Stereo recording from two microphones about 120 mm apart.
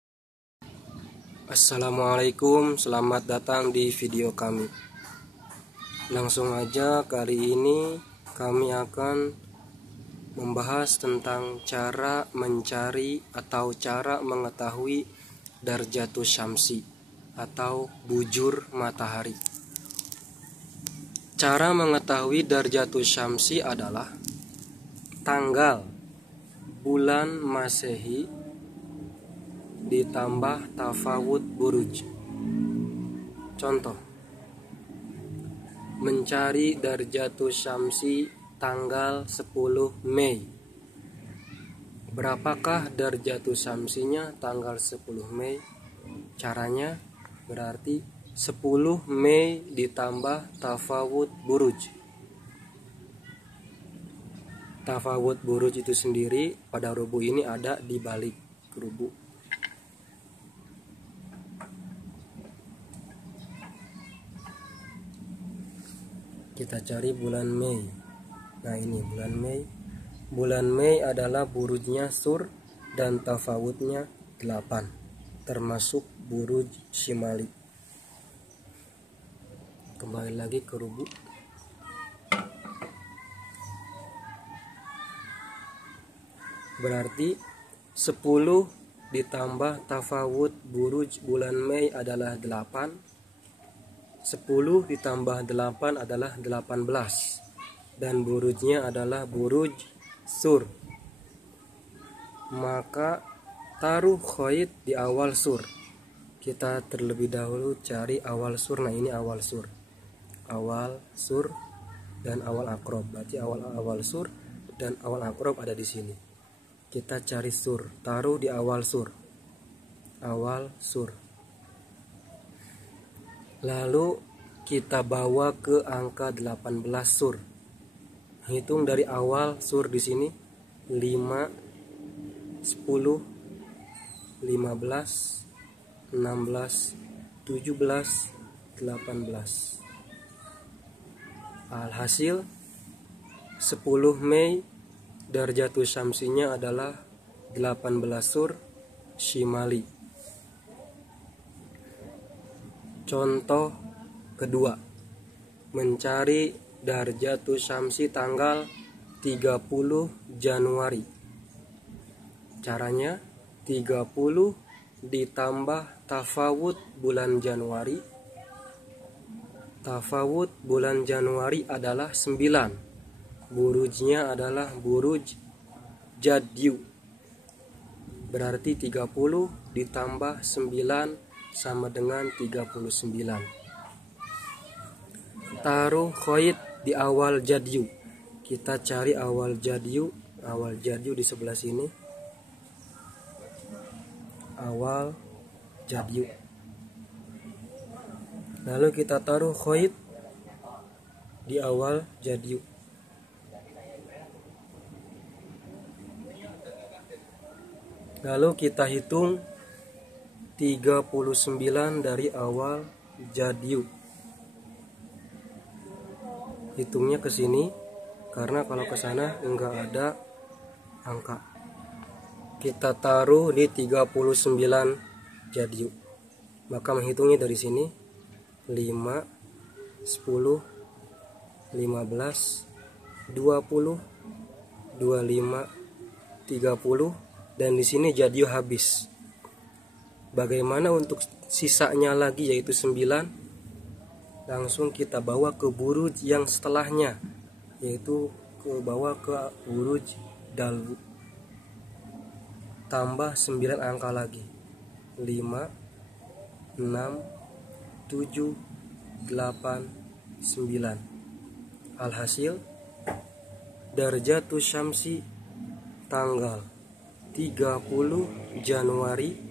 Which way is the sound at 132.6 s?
15° left (ahead or behind).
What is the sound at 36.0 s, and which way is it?
Speech, 10° left (ahead or behind).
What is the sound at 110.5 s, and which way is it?
Speech, 20° left (ahead or behind).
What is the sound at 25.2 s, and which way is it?
Speech, 5° left (ahead or behind).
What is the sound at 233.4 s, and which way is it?
Speech, 10° left (ahead or behind).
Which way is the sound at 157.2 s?
15° left (ahead or behind).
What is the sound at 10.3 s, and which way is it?
Speech, 15° left (ahead or behind).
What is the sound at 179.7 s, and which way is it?
Speech, 10° left (ahead or behind).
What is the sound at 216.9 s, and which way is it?
Speech, 15° left (ahead or behind).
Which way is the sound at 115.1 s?
20° left (ahead or behind).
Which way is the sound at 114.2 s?
15° left (ahead or behind).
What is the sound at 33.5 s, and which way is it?
Speech, 5° left (ahead or behind).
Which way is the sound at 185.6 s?
10° left (ahead or behind).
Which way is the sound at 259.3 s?
15° left (ahead or behind).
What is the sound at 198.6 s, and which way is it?
Speech, 10° left (ahead or behind).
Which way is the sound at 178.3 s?
15° left (ahead or behind).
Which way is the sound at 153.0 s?
15° left (ahead or behind).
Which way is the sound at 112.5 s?
20° left (ahead or behind).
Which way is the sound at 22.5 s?
5° left (ahead or behind).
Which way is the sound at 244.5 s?
15° left (ahead or behind).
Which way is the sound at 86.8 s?
10° left (ahead or behind).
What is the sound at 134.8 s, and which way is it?
Speech, 15° left (ahead or behind).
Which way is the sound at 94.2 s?
10° left (ahead or behind).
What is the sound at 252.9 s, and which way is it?
Speech, 15° left (ahead or behind).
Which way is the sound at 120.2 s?
20° left (ahead or behind).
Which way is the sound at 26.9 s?
5° left (ahead or behind).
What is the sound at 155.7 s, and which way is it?
Speech, 15° left (ahead or behind).